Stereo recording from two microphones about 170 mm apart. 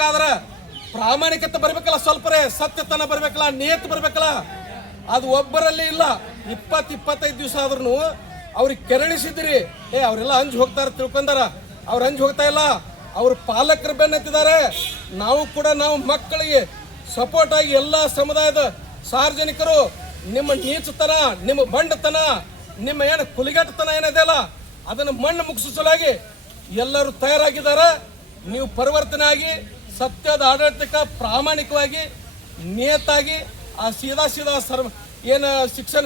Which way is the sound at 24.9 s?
30° left (ahead or behind).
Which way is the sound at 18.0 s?
30° left (ahead or behind).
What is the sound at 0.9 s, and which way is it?
A man's voice, 30° left (ahead or behind).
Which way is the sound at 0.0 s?
30° left (ahead or behind).